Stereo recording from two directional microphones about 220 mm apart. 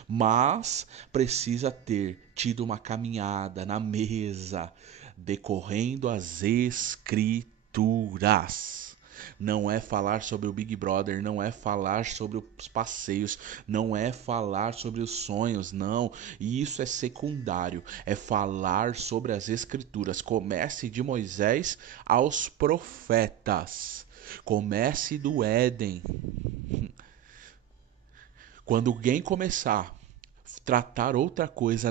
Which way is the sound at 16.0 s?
35° right (ahead or behind).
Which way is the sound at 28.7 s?
35° right (ahead or behind).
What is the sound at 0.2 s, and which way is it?
Speech, 35° right (ahead or behind).